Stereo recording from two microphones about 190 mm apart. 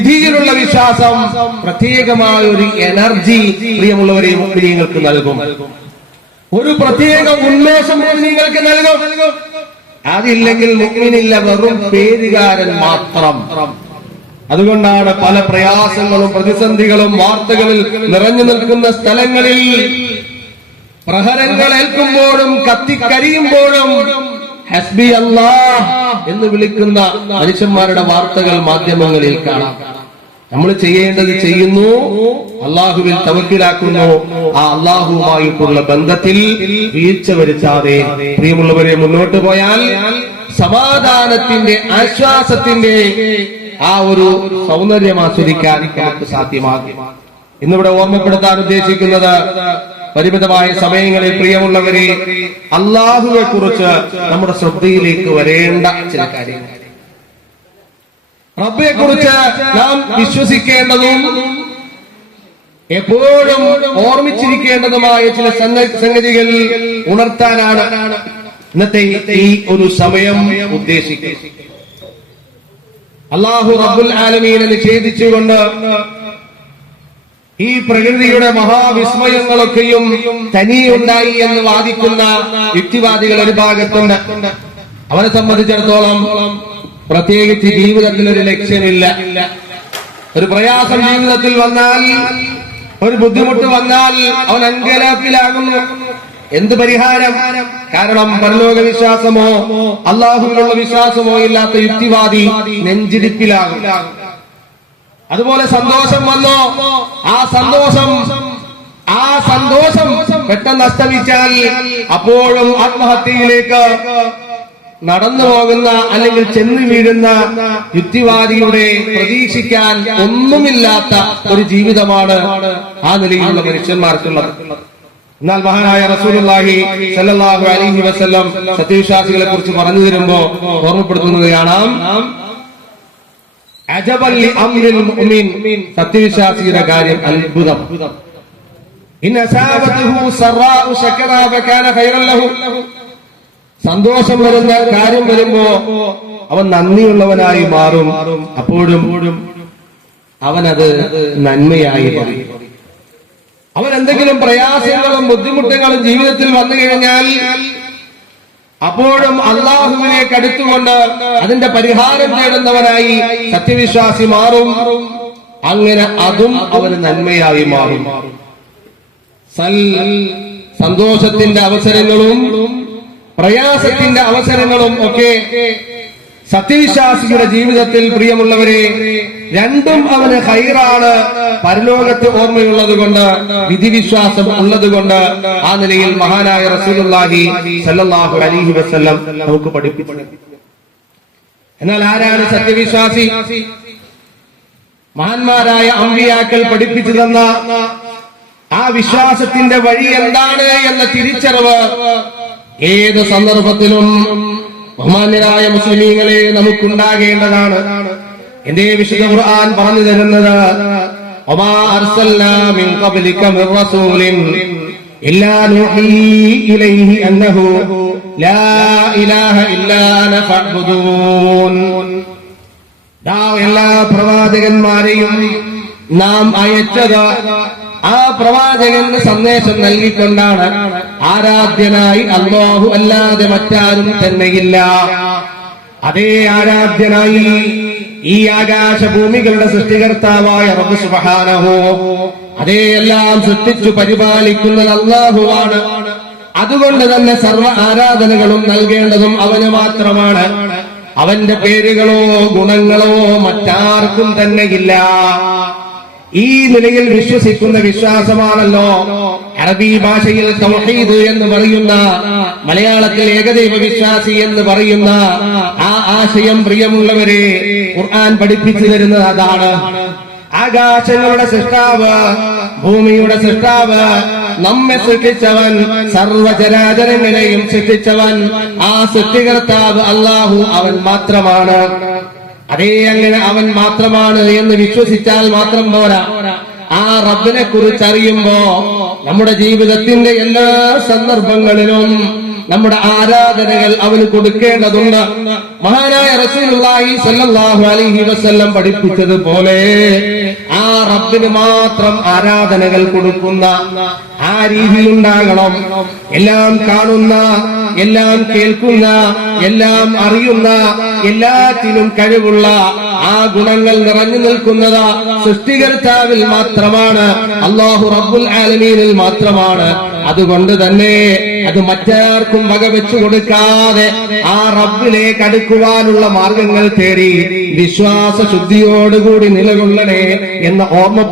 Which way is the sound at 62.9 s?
45° right (ahead or behind).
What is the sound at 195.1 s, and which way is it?
A man's voice, 45° right (ahead or behind).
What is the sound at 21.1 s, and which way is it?
A man's voice, 45° right (ahead or behind).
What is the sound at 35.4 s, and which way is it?
A man's voice, 45° right (ahead or behind).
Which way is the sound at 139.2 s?
45° right (ahead or behind).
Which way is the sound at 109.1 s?
45° right (ahead or behind).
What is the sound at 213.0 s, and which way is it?
A man's voice, 45° right (ahead or behind).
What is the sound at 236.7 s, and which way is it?
A man's voice, 50° right (ahead or behind).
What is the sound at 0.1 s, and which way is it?
Music, 50° right (ahead or behind).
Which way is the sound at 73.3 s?
45° right (ahead or behind).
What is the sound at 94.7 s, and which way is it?
A man's voice, 45° right (ahead or behind).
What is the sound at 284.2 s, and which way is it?
A man's voice, 50° right (ahead or behind).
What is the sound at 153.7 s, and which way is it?
A man's voice, 45° right (ahead or behind).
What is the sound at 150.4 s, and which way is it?
A man's voice, 50° right (ahead or behind).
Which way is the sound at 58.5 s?
45° right (ahead or behind).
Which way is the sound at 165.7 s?
50° right (ahead or behind).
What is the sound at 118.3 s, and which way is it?
A man's voice, 45° right (ahead or behind).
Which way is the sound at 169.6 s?
45° right (ahead or behind).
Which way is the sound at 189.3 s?
45° right (ahead or behind).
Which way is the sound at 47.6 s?
45° right (ahead or behind).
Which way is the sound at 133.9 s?
45° right (ahead or behind).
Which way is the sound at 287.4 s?
50° right (ahead or behind).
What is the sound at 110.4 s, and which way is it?
A man's voice, 45° right (ahead or behind).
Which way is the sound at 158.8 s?
45° right (ahead or behind).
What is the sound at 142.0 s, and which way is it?
A man's voice, 50° right (ahead or behind).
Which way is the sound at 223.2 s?
45° right (ahead or behind).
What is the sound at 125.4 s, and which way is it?
A man's voice, 45° right (ahead or behind).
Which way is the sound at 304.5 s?
50° right (ahead or behind).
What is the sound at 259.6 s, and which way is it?
A man's voice, 50° right (ahead or behind).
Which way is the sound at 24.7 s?
50° right (ahead or behind).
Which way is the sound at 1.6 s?
50° right (ahead or behind).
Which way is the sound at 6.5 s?
45° right (ahead or behind).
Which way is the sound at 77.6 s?
45° right (ahead or behind).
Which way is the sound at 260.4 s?
45° right (ahead or behind).